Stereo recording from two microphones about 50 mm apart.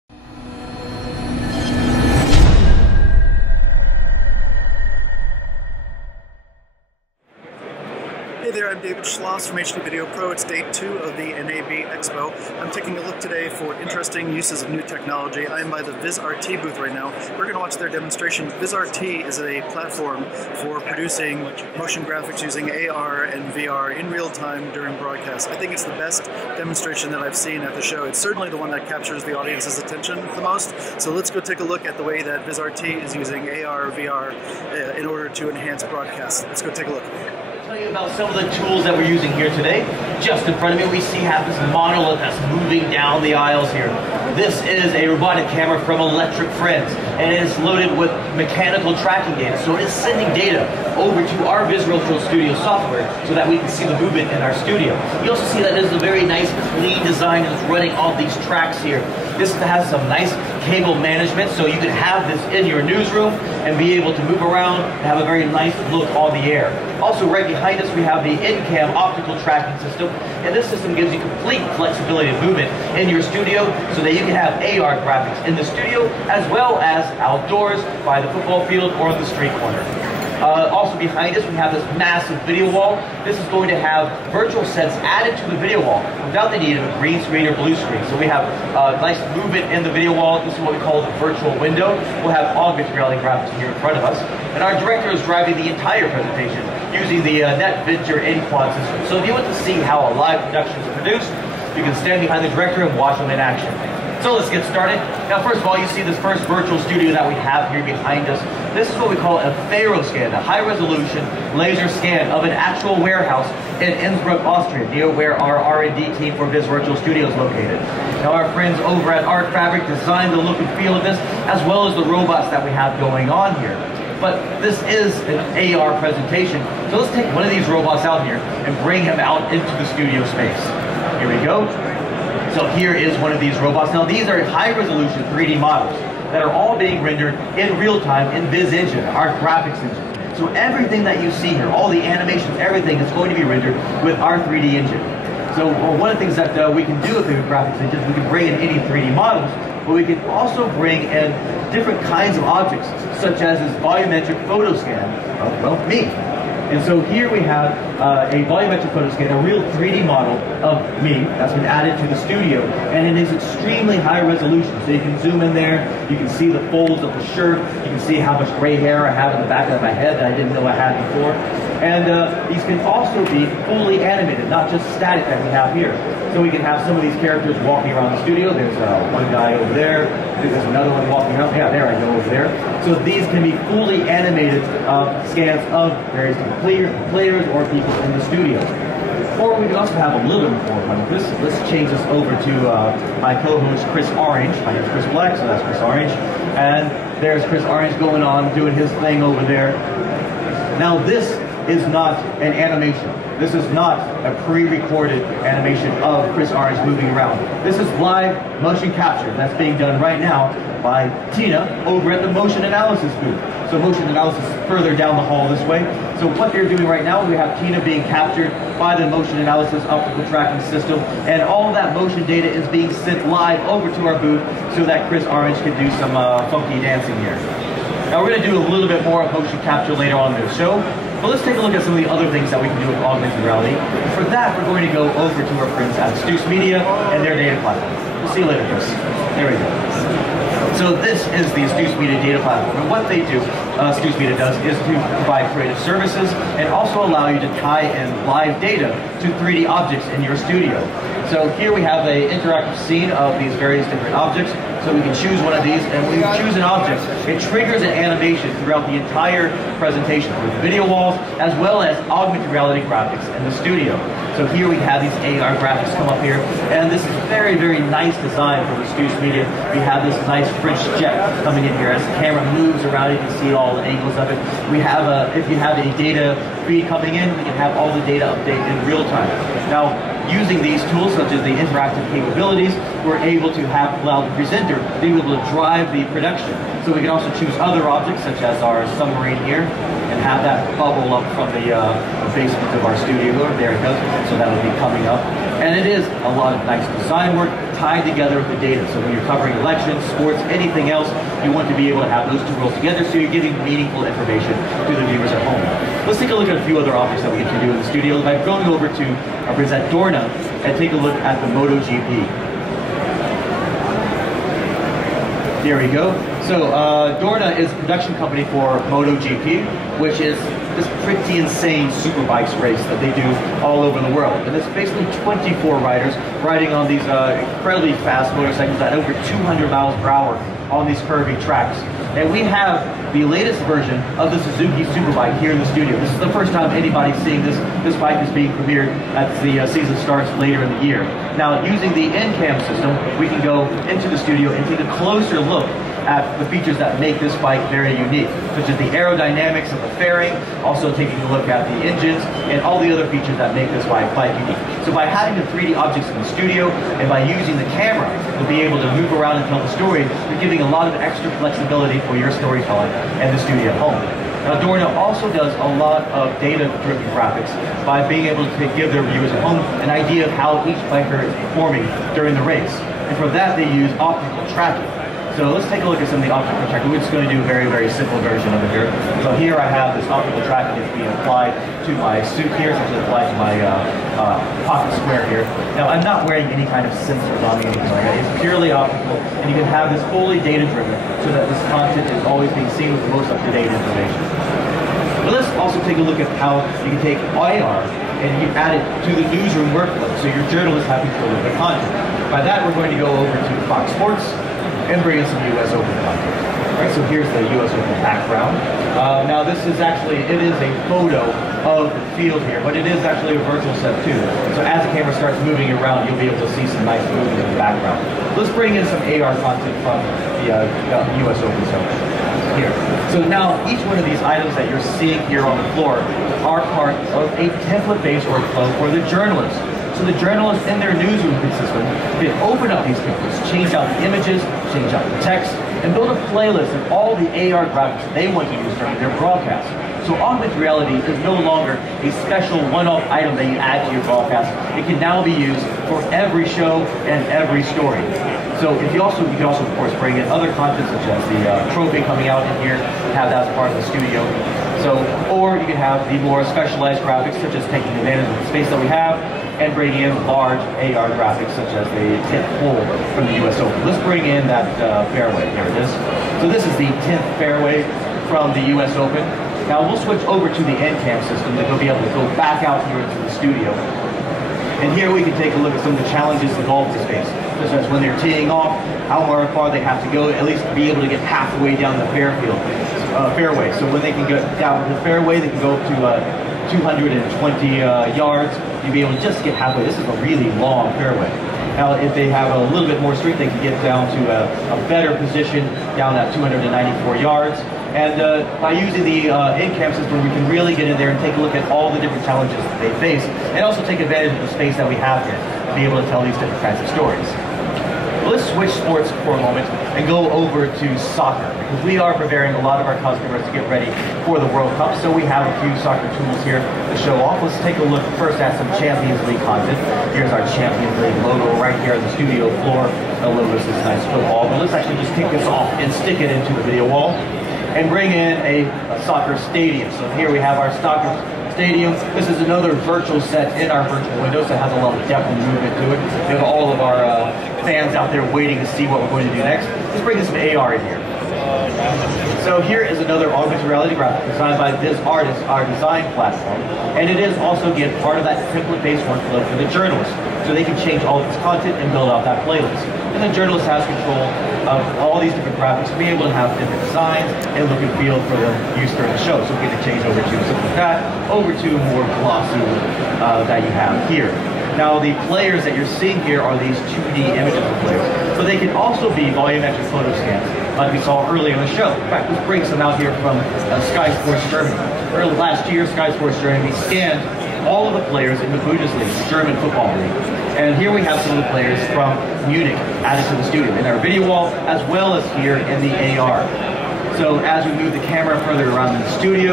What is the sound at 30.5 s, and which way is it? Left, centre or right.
Speech, centre.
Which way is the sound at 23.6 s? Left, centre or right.
Centre.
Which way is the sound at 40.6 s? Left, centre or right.
Centre.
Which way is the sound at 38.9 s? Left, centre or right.
Centre.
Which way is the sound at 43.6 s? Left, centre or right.
Centre.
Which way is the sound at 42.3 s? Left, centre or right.
Centre.